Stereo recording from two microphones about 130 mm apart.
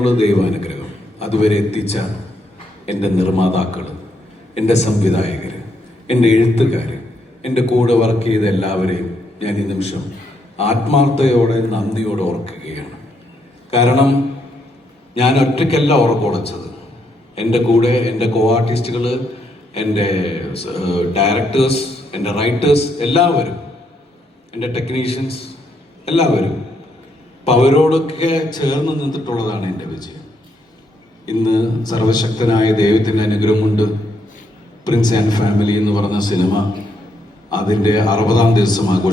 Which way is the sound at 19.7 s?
50° left (ahead or behind).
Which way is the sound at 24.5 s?
50° left (ahead or behind).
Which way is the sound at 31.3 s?
30° left (ahead or behind).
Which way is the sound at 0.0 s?
50° left (ahead or behind).